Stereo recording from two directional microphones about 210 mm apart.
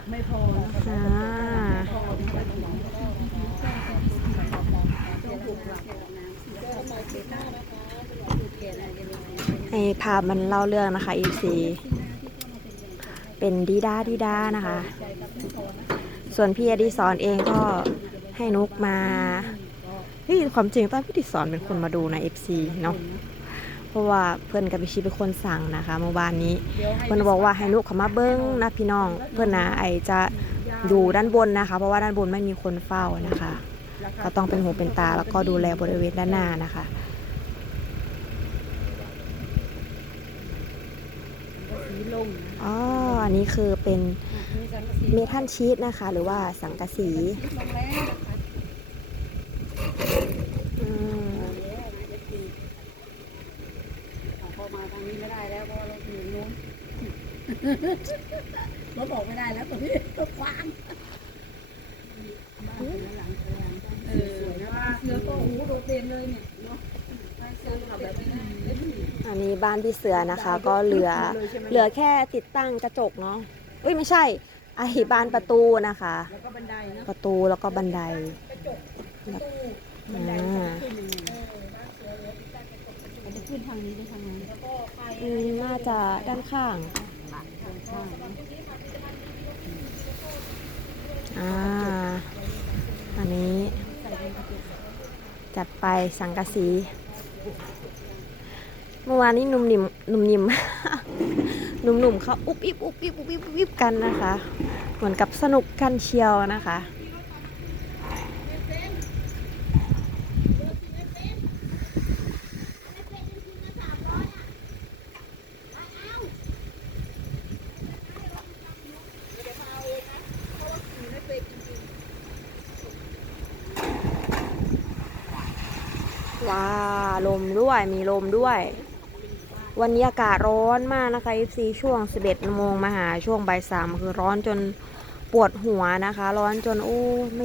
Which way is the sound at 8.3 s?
30° right (ahead or behind).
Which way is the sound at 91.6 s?
5° left (ahead or behind).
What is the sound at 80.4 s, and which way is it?
Speech, 25° left (ahead or behind).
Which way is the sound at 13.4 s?
5° left (ahead or behind).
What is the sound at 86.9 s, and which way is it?
Vehicle, 10° left (ahead or behind).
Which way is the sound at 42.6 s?
15° left (ahead or behind).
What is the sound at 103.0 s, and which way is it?
A woman's voice, 15° left (ahead or behind).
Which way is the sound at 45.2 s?
15° left (ahead or behind).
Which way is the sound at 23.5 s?
10° left (ahead or behind).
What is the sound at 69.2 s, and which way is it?
A woman's voice, 25° left (ahead or behind).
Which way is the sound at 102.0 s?
30° left (ahead or behind).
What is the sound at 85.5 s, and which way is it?
Speech, 25° left (ahead or behind).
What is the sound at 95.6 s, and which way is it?
A woman's voice, 10° left (ahead or behind).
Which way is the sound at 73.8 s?
20° left (ahead or behind).